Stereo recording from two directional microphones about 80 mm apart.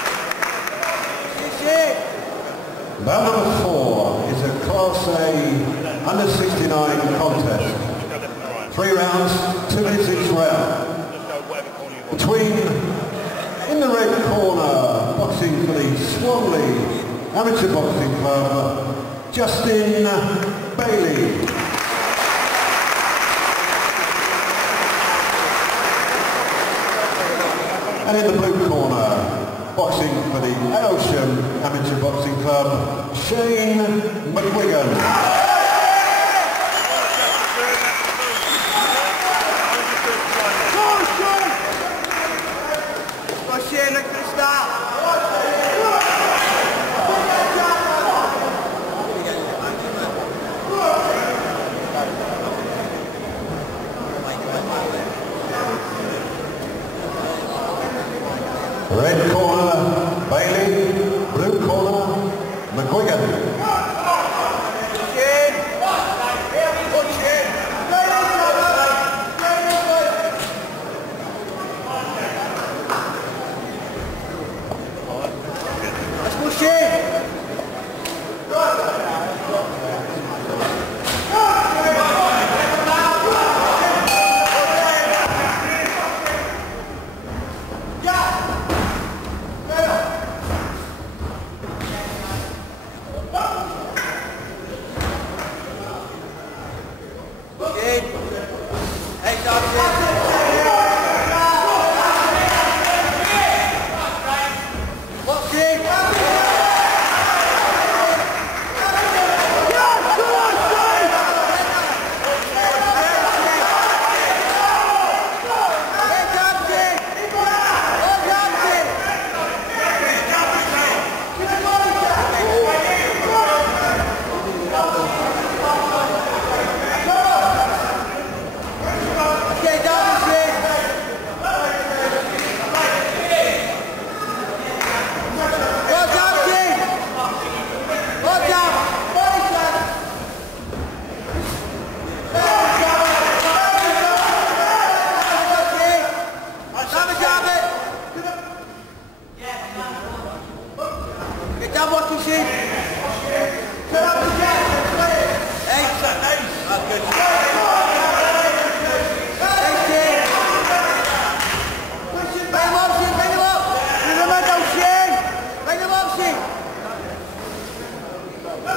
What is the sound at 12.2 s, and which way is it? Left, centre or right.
A man's voice, left.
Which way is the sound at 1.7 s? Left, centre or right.
Left.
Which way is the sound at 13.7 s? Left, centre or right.
Left.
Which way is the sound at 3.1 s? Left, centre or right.
Left.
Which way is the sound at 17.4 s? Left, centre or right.
Left.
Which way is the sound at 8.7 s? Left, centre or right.
Left.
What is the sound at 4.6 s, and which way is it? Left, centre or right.
A man's voice, left.